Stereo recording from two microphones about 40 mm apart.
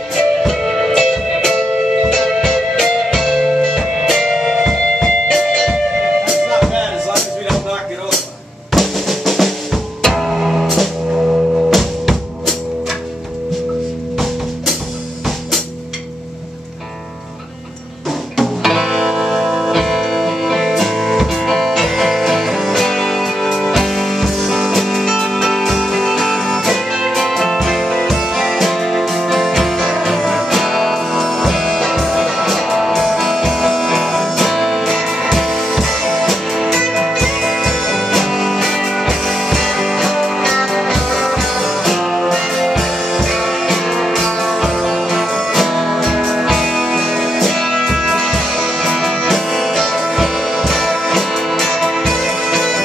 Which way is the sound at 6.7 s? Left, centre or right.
Centre.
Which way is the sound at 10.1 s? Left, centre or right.
Centre.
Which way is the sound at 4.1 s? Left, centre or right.
Centre.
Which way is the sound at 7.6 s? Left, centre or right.
Centre.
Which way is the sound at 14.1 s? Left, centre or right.
Centre.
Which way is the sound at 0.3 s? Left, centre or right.
Centre.